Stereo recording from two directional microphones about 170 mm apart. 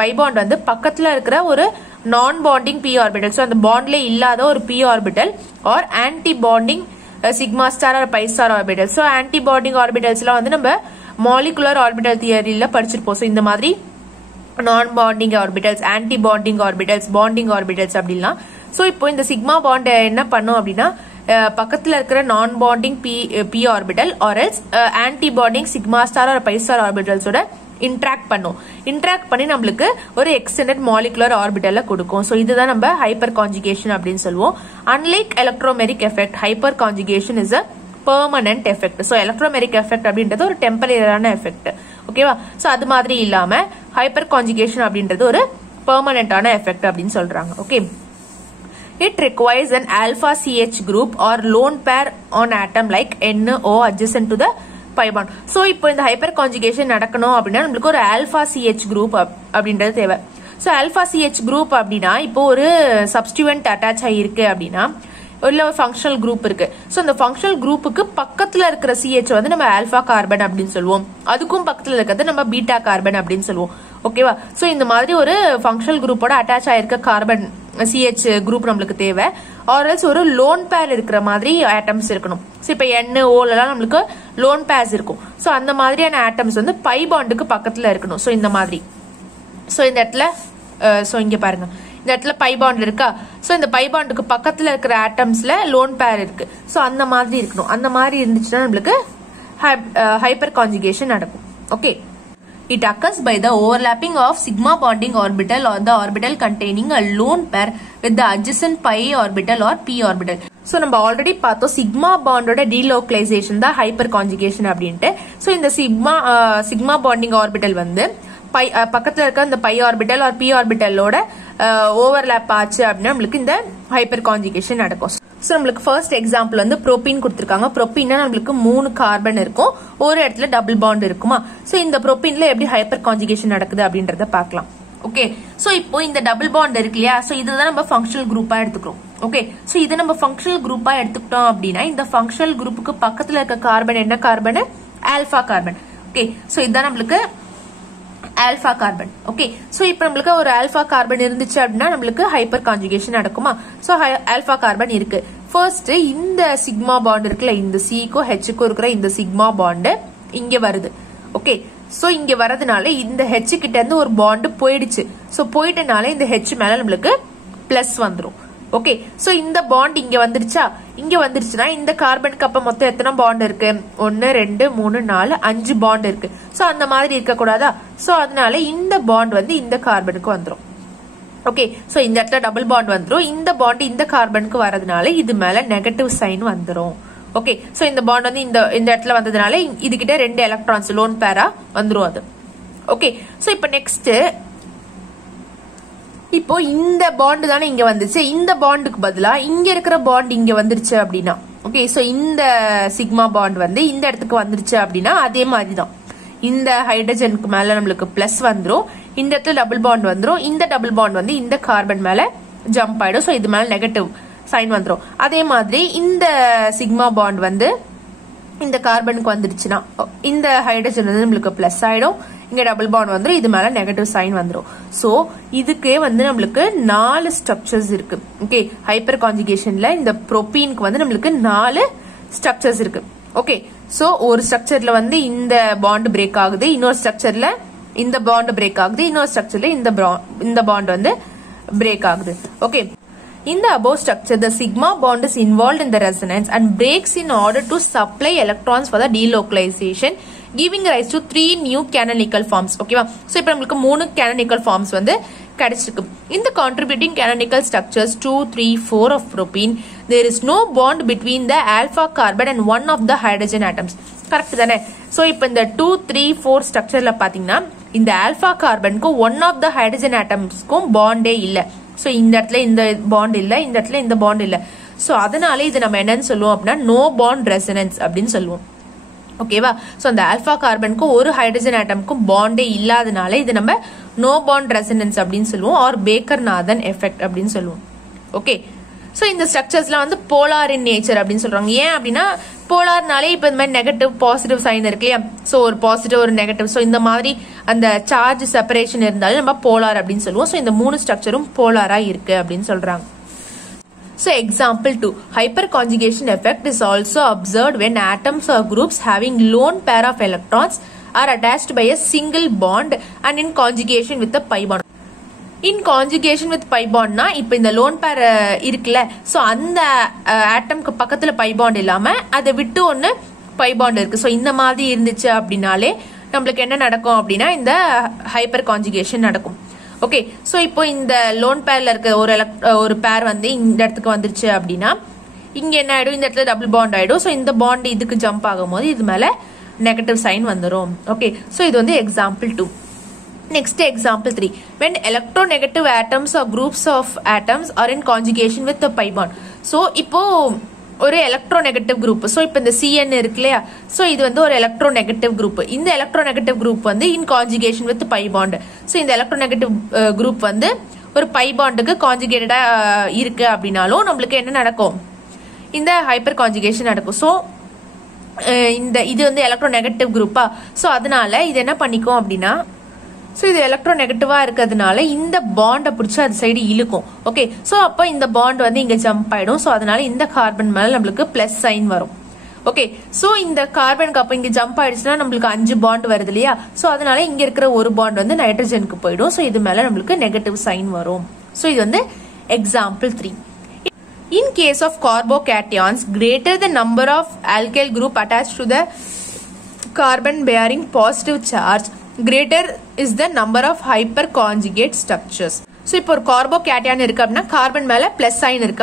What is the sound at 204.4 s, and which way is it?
A woman's voice, 15° right (ahead or behind).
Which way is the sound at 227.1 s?
15° right (ahead or behind).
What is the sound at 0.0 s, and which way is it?
A woman's voice, 10° right (ahead or behind).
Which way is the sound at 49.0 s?
10° right (ahead or behind).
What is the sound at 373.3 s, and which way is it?
A woman's voice, 10° left (ahead or behind).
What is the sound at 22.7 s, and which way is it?
A woman's voice, 5° right (ahead or behind).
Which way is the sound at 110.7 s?
15° right (ahead or behind).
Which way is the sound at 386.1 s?
15° left (ahead or behind).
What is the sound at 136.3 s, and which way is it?
A woman's voice, 5° right (ahead or behind).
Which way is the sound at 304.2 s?
Centre (ahead or behind).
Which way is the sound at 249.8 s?
5° right (ahead or behind).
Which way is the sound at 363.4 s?
5° left (ahead or behind).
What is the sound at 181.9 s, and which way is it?
A woman's voice, 10° right (ahead or behind).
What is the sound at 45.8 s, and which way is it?
A woman's voice, 10° right (ahead or behind).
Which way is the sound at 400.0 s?
Centre (ahead or behind).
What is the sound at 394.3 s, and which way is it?
A woman's voice, centre (ahead or behind).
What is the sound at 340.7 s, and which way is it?
A woman's voice, 5° left (ahead or behind).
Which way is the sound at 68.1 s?
5° right (ahead or behind).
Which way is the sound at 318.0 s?
Centre (ahead or behind).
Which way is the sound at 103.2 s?
Centre (ahead or behind).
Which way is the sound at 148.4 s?
10° right (ahead or behind).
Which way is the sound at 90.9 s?
Centre (ahead or behind).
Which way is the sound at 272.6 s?
5° right (ahead or behind).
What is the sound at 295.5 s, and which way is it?
A woman's voice, 5° right (ahead or behind).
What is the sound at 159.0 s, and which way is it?
A woman's voice, 15° right (ahead or behind).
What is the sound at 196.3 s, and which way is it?
A woman's voice, 20° right (ahead or behind).